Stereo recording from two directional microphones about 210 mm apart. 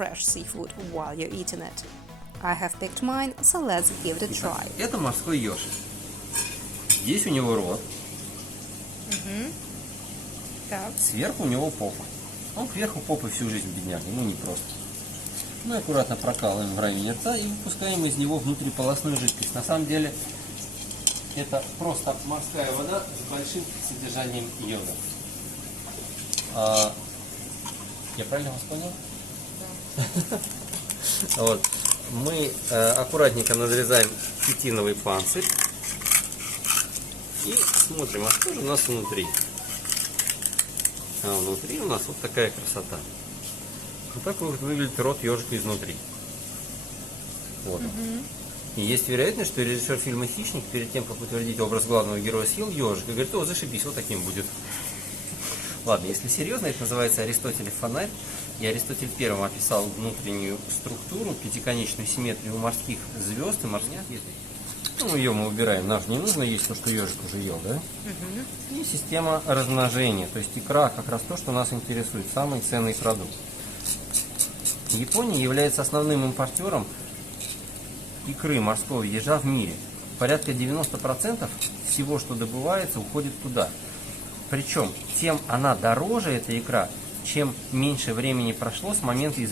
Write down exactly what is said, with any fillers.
fresh seafood while you're eating it. I have picked mine, so let's give it a try. Это морской еж. Здесь у него рот. Угу. Так. Сверху у него попа. Он кверху попы всю жизнь, бедняга, ему непросто. Мы аккуратно прокалываем в районе рта и выпускаем из него внутриполосную жидкость. На самом деле это просто морская вода с большим содержанием йода. А, я правильно вас понял? Да. Вот. Мы э, аккуратненько надрезаем хитиновый панцирь и смотрим, а что же у нас внутри. А внутри у нас вот такая красота. Вот так выглядит рот ежика изнутри. Вот. Угу. И есть вероятность, что режиссер фильма «Хищник» перед тем, как утвердить образ главного героя, съел ежика и говорит: о, зашибись, вот таким будет. Ладно, если серьезно, это называется Аристотелев фонарь. И Аристотель первым описал внутреннюю структуру, пятиконечную симметрию морских звезд и морских ветвей. Ну, ее мы убираем, нам же не нужно есть то, что ежик уже ел, да? Угу. И система размножения, то есть икра как раз то, что нас интересует, самый ценный продукт. Япония является основным импортером икры морского ежа в мире. Порядка девяноста процентов всего, что добывается, уходит туда. Причем, тем она дороже, эта икра, чем меньше времени прошло с момента изобретения.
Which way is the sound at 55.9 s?
5° right (ahead or behind).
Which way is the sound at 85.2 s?
10° right (ahead or behind).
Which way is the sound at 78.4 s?
10° right (ahead or behind).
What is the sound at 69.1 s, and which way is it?
Speech, 15° right (ahead or behind).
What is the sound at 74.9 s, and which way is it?
Speech, 15° right (ahead or behind).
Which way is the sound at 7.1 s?
5° right (ahead or behind).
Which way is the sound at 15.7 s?
20° right (ahead or behind).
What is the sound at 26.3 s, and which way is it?
Cutlery, 5° right (ahead or behind).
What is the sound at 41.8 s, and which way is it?
Speech, 10° right (ahead or behind).